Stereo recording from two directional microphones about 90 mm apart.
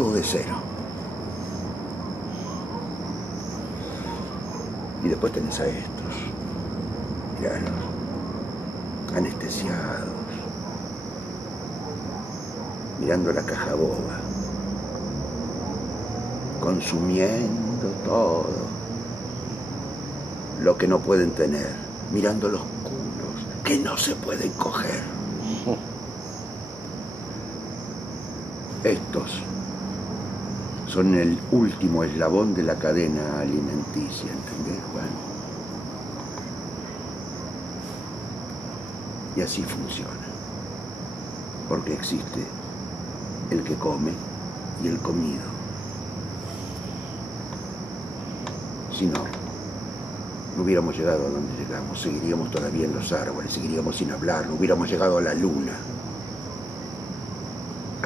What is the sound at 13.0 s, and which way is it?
Speech, 20° left (ahead or behind).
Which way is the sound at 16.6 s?
20° left (ahead or behind).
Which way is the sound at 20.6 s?
20° left (ahead or behind).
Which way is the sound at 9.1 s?
20° left (ahead or behind).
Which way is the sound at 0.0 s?
20° left (ahead or behind).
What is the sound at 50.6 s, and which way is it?
Speech, 20° left (ahead or behind).